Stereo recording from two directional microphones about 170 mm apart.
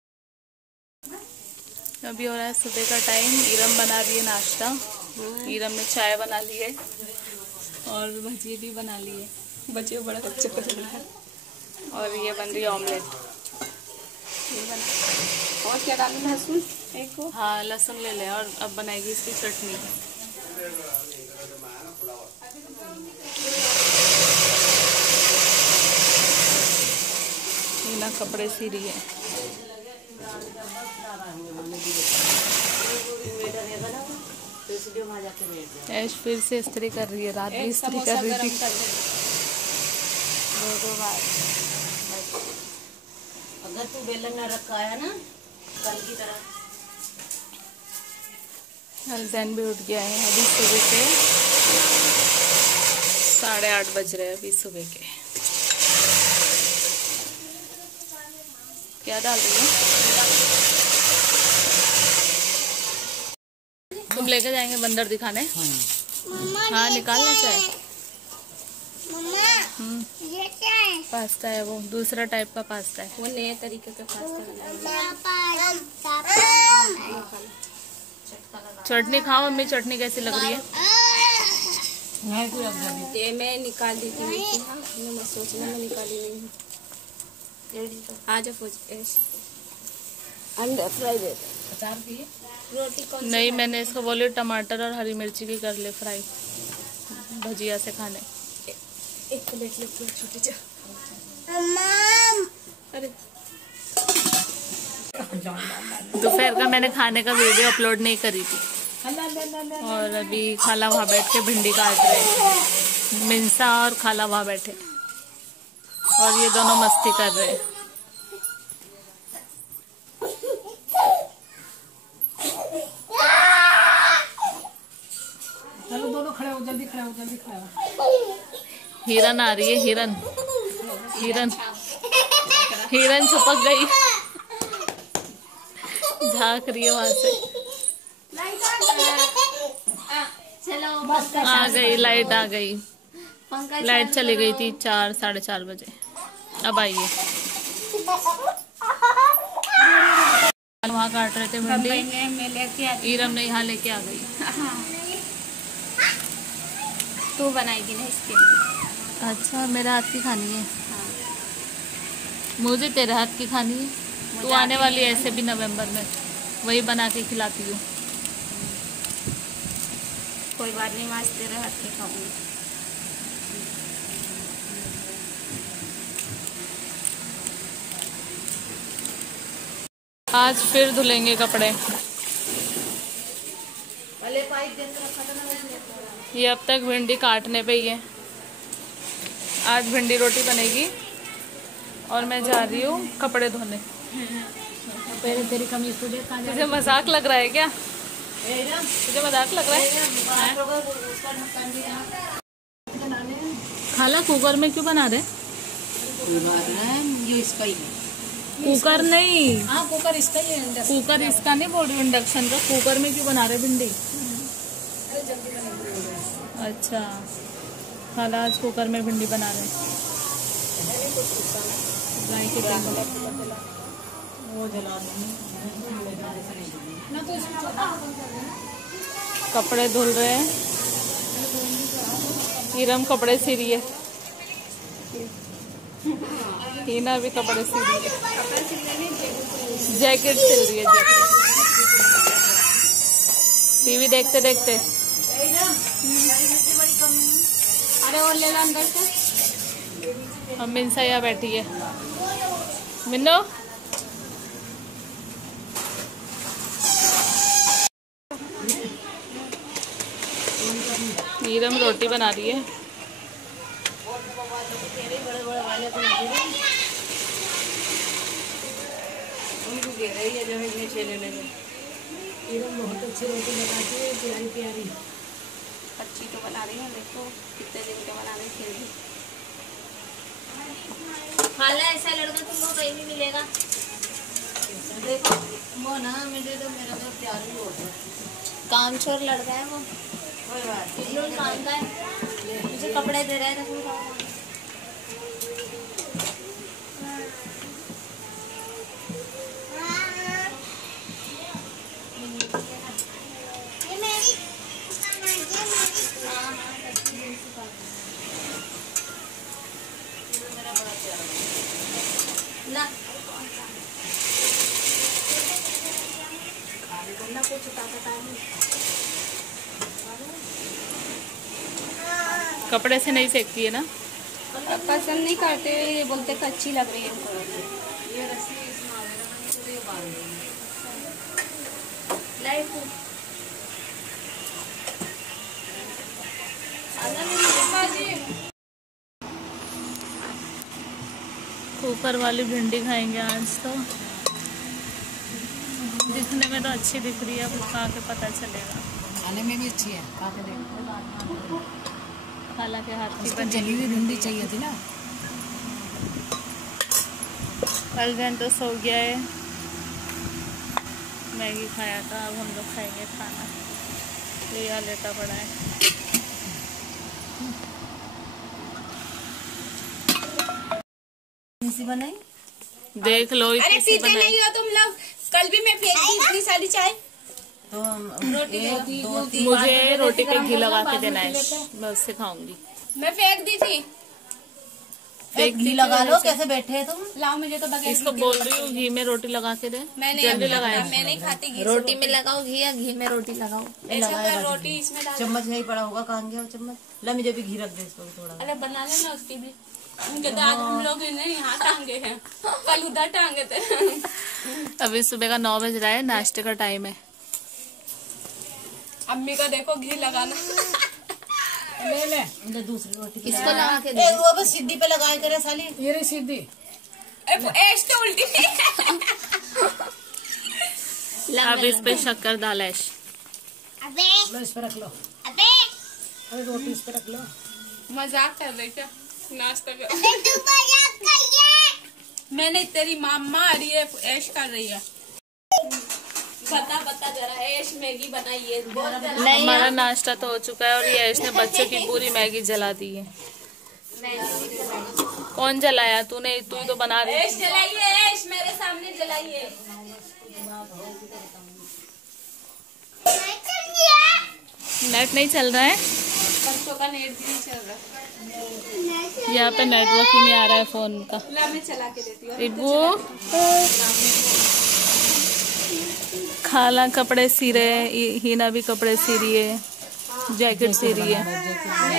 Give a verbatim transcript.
अभी हो रहा है सुबह का टाइम। ईरम बना रही है नाश्ता। ईरम ने चाय बना ली है और भजिए भी बना ली है। भजिए बड़ा अच्छा बन रहा है। और ये बन रही है ऑमलेट। और क्या डालना है? लहसुन एक को, हाँ लहसुन ले ले। और अब बनाएगी इसकी चटनी। ना कपड़े सी रही है। ऐश फिर से इस्त्री कर रही है। रात भी इस्त्री कर रही थी दो दो बार। अगर तू बेलन न रखा है ना कल की तरह। अलजैन भी उठ गया है। अभी सुबह के साढ़े आठ बज रहे हैं। अभी सुबह के क्या डाल रही है? तुम लेके जाएंगे बंदर दिखाने? हाँ निकालना चाहे। ये क्या है? पास्ता है वो, दूसरा टाइप का पास्ता है। वो नए तरीके का पास्ता। चटनी खाओ मम्मी। चटनी कैसी लग रही है? ये मैं निकाल दी थी। मैं सोचना मैं निकाली नहीं। आज अंडा फ्राई दे रोटी कौन नहीं? मैंने इसको बोले टमाटर और हरी मिर्ची की कर ले फ्राई भजिया से खाने। ए, एक प्लेट लेती है छोटी चा। अरे दोपहर का मैंने खाने का वीडियो अपलोड नहीं करी थी। और अभी खाला वहाँ बैठ के भिंडी काट रहे। मिंसा और खाला वहाँ बैठे और ये दोनों मस्ती कर रहे हैं। चलो दोनों खड़े हो, जल्दी खड़े हो, जल्दी खड़े हो। हिरन आ रही है। हिरन हिरन हिरन छपक गई। झांक रही है वहां से। आ गई लाइट, आ गई लाइट। चली गई थी चार साढ़े चार बजे। अब आइए। वहाँ काट रहे थे भिंडी। ईरम ने यहाँ लेके आ गई। तू बनाएगी ना इसके लिए? अच्छा मेरे हाथ की खानी है? हाँ। मुझे तेरे हाथ की खानी है। तू आने वाली है ऐसे भी नवंबर में, वही बना के खिलाती हूँ। कोई बात नहीं, आज तेरे हाथ की खाऊंगी। आज फिर धुलेंगे कपड़े। ये अब तक भिंडी काटने पे ही है। आज भिंडी रोटी बनेगी और मैं जा रही हूँ कपड़े धोने। पहले तेरी कमीज तुझे मजाक लग रहा है क्या? तुझे मजाक लग रहा है? खाला कुकर में क्यों बना रहे? ये इसका ही है। कुकर नहीं। हाँ कुकर इसका ही है। कुकर इसका नहीं बोल रही, इंडक्शन का। कुकर में क्यों बना रहे भिंडी? अरे जल्दी बना। अच्छा खाला आज कुकर में भिंडी बना रहे। वो जला कपड़े धुल रहे हैं। ईरम कपड़े सी रही है। हीना भी कपड़े सिल रही है। जैकेट सिल रही है। जैकेट टीवी देखते देखते। अरे वो ले ला अंदर से। हम मिन्सा यहाँ बैठी है। मिन्नो नीलम रोटी बना रही है। नीलम बहुत अच्छी रोटी बनाती है, प्यारी प्यारी अच्छी तो बना रही है। देखो कितने दिन के बना रही फिर भी खाला ऐसा लड़का तुमको कहीं नहीं मिलेगा। देखो वो ना मुझे तो मेरा तो प्यार ही होता है। कामचोर लड़का है वो, कोई बात नहीं काम का है। मुझे कपड़े दे रहे थे ना कुछ ताकत आ गई। कपड़े से नहीं सेकती है ना, पसंद नहीं करते, ये बोलते कि अच्छी लग रही है। ये रस्सी इसमें लाइट ऊपर वाली भिंडी खाएंगे आज। तो दिखने में तो अच्छी दिख रही है, कुछ खा के पता चलेगा। खाने में भी अच्छी है, खा के देखो। खाला के हाथ की जली हुई भिंडी चाहिए थी ना। अलजन तो सो गया है, मैगी खाया था। अब हम लोग खाएंगे खाना। ये लेटा पड़ा है। बनाई देख लो। अरे पीते नहीं हो तुम लोग। कल भी मैं फेंक दी इतनी सारी चाय। तो रोटी दो, दो, मुझे रोटी पे घी लगा के देना है, मैं उससे खाऊंगी। मैं फेंक दी थी। फेंक घी लगा लो। कैसे बैठे हैं तुम? लाओ मुझे तो बगैर इसको बोल रही हूँ घी में रोटी लगा के दे। मैंने जल्दी लगाया। मैं नहीं खाती घी। रोटी में लगाओ घी या घी में रोटी लगाओ। रोटी इसमें चम्मच नहीं पड़ा होगा, कहाँ गया चम्मच? ला मुझे भी घी रख दे इसको थोड़ा। अरे बना लेना उसकी भी। उनके दांत हम लोग यहाँ टांगे हैं, कल उधर टांगे थे। अभी सुबह का नौ बज रहा है, नाश्ते का टाइम है। अम्मी का देखो घी लगाना। ले ले दूसरी रोटी किसको लगा के दे? वो बस सीधी पे लगाए करे साली। ये रही सीधी। ऐश तो उल्टी। अब इस पे शक्कर डाल ऐश। अबे इस पे रख लो। अबे अरे रोटी इस पे रख लो। मजाक कर रहे क्या? नाश्ता कर। मैंने तेरी मामा आ रही है, ऐश कर रही है। बता बता जरा, ऐश मैगी बनाई है। हमारा नाश्ता तो हो चुका है और ये ऐश ने बच्चों की पूरी मैगी जला दी है। कौन जलाया? तूने, तू तो बना रही। ऐश जलाई है, ऐश मेरे सामने जलाई है। नेट नहीं चल रहा है, बच्चों का नेट भी नहीं चल रहा। यहाँ पे नेटवर्क ही नहीं आ रहा है फोन का। मैं चला के देती हूँ। इब्बू खाला कपड़े सी रहे, हीना भी कपड़े सी रही है, जैकेट सी रही है।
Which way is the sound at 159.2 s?
15° left (ahead or behind).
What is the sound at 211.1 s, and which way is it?
Speech, 20° right (ahead or behind).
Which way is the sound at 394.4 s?
45° left (ahead or behind).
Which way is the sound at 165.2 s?
Centre (ahead or behind).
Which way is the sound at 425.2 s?
35° left (ahead or behind).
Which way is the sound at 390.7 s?
55° left (ahead or behind).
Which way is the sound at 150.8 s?
5° left (ahead or behind).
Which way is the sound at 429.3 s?
60° left (ahead or behind).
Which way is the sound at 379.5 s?
15° right (ahead or behind).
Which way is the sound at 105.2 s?
Centre (ahead or behind).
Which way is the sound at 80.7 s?
45° left (ahead or behind).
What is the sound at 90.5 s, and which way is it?
Speech, 30° right (ahead or behind).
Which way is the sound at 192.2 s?
15° left (ahead or behind).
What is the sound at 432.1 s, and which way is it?
A woman's voice, 40° left (ahead or behind).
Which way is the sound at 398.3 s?
35° left (ahead or behind).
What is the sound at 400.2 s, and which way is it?
A woman's voice, 35° left (ahead or behind).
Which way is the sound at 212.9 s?
15° right (ahead or behind).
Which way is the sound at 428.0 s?
55° left (ahead or behind).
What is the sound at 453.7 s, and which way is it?
Children playing, 5° right (ahead or behind).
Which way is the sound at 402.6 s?
40° left (ahead or behind).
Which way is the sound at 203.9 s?
20° right (ahead or behind).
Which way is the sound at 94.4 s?
Centre (ahead or behind).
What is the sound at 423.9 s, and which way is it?
A woman's voice, 35° left (ahead or behind).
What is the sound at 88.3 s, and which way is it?
Speech, 60° right (ahead or behind).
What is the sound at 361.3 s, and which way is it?
Speech, 5° left (ahead or behind).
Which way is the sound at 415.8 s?
15° right (ahead or behind).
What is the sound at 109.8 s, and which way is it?
Speech, 25° left (ahead or behind).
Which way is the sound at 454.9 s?
5° right (ahead or behind).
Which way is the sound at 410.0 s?
50° left (ahead or behind).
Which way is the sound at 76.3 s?
60° left (ahead or behind).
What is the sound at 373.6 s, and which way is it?
A woman's voice, 50° left (ahead or behind).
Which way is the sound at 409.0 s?
45° left (ahead or behind).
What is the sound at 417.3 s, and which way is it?
A woman's voice, 55° left (ahead or behind).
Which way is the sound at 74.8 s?
30° left (ahead or behind).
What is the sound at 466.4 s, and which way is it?
A woman's voice, 5° right (ahead or behind).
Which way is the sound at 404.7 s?
5° right (ahead or behind).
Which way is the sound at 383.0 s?
55° left (ahead or behind).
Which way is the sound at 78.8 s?
15° left (ahead or behind).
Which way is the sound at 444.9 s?
5° left (ahead or behind).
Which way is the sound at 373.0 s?
5° right (ahead or behind).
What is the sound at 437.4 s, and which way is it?
A woman's voice, 40° left (ahead or behind).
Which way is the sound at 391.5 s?
45° right (ahead or behind).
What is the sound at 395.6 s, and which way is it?
A woman's voice, 15° left (ahead or behind).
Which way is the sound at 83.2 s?
55° right (ahead or behind).